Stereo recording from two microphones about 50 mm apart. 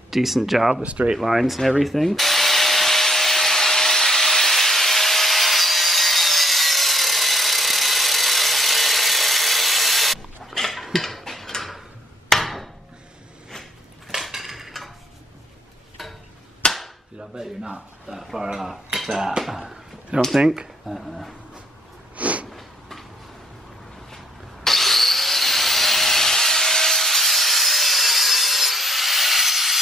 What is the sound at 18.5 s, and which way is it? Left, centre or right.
Cutlery, centre.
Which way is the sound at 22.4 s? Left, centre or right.
Centre.